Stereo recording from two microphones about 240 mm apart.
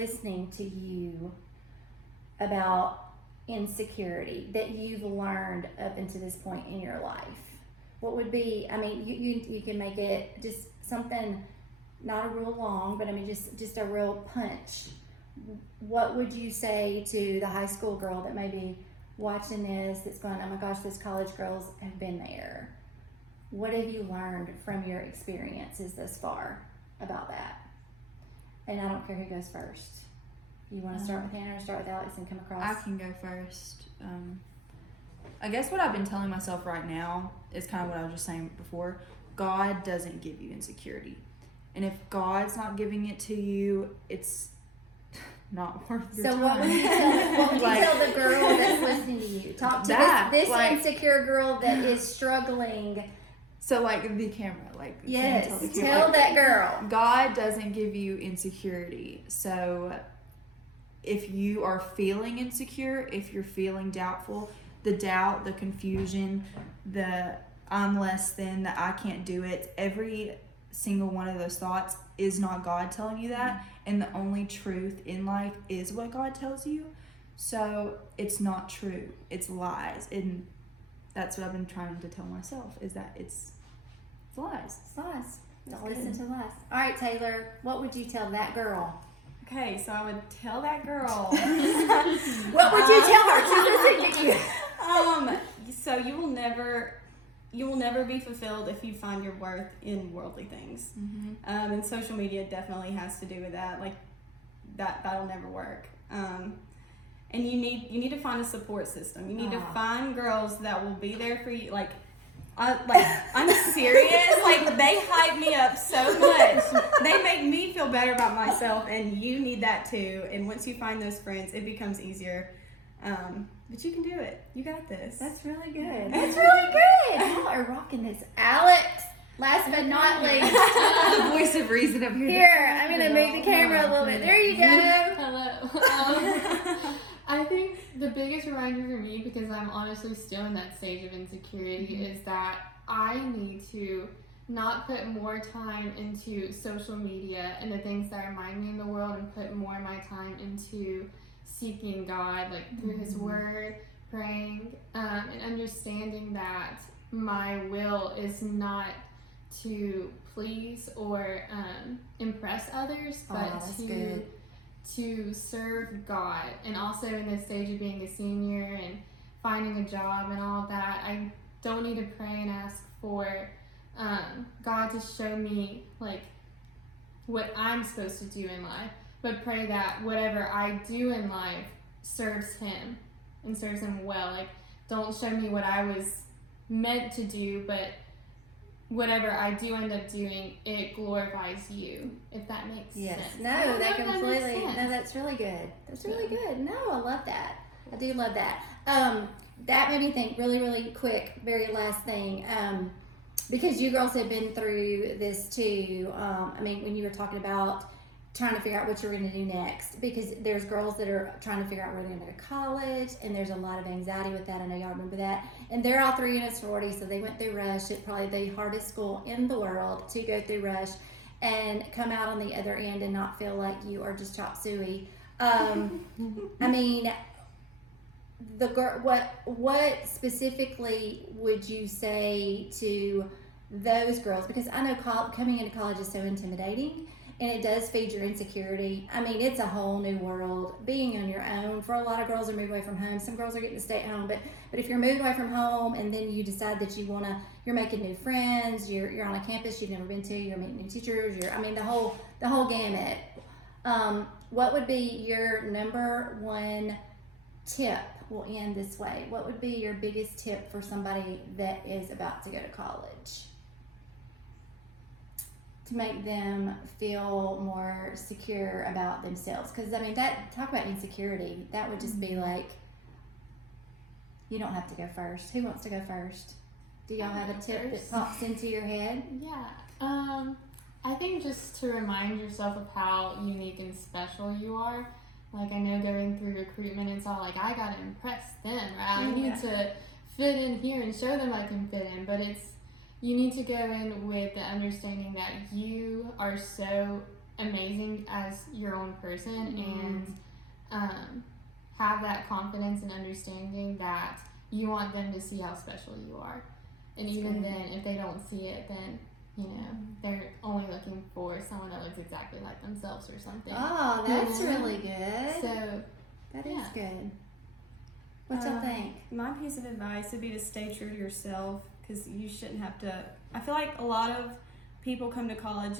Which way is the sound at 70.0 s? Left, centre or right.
Centre.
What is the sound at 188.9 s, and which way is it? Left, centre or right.
A woman's voice, centre.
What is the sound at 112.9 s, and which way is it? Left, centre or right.
A woman's voice, centre.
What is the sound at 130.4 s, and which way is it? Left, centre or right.
A woman's voice, centre.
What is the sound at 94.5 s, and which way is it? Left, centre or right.
Chuckle, centre.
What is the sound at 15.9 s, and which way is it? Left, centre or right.
A woman's voice, centre.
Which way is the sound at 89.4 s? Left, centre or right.
Centre.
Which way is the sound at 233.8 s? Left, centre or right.
Centre.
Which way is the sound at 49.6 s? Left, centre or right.
Centre.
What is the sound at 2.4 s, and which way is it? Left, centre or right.
A woman's voice, centre.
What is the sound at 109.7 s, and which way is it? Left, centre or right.
A woman's voice, centre.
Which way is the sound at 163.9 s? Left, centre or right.
Centre.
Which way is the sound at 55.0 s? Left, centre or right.
Centre.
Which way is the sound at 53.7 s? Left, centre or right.
Centre.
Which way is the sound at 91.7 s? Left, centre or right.
Centre.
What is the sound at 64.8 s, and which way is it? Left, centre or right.
A woman's voice, centre.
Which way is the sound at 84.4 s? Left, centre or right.
Centre.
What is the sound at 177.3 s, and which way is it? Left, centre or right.
A woman's voice, centre.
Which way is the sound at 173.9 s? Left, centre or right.
Centre.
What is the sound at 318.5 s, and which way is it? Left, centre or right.
A woman's voice, centre.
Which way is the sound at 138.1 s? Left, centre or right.
Centre.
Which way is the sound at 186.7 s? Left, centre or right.
Centre.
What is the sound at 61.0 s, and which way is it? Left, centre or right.
A woman's voice, centre.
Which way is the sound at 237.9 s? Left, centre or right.
Centre.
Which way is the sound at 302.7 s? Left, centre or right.
Centre.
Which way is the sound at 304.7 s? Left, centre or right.
Centre.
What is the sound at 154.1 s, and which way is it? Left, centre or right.
A woman's voice, centre.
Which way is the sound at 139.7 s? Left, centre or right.
Centre.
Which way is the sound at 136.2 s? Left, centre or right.
Centre.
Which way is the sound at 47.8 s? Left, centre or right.
Centre.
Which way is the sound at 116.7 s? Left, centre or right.
Centre.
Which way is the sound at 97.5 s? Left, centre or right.
Centre.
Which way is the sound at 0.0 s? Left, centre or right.
Centre.